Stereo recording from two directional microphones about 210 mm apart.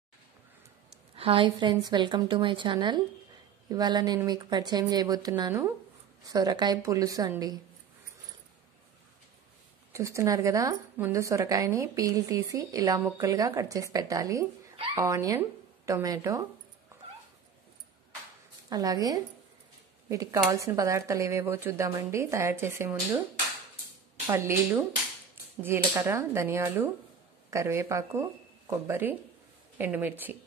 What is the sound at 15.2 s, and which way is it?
Speech, 15° right (ahead or behind).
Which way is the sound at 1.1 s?
25° right (ahead or behind).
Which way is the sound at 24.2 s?
10° right (ahead or behind).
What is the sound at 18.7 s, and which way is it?
Speech, 15° right (ahead or behind).